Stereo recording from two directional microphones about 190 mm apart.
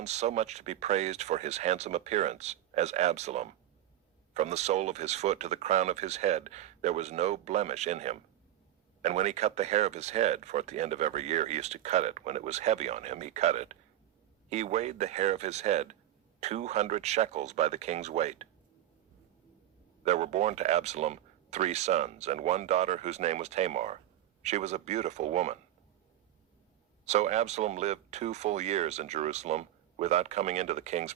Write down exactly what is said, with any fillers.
so much to be praised for his handsome appearance as Absalom. From the sole of his foot to the crown of his head, there was no blemish in him. And when he cut the hair of his head, for at the end of every year he used to cut it, when it was heavy on him, he cut it, he weighed the hair of his head two hundred shekels by the king's weight. There were born to Absalom three sons, and one daughter whose name was Tamar. She was a beautiful woman. So Absalom lived two full years in Jerusalem without coming into the king's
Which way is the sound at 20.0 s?
35° right (ahead or behind).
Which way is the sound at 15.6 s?
35° right (ahead or behind).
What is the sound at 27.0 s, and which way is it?
Speech, 35° right (ahead or behind).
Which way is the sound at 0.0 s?
35° right (ahead or behind).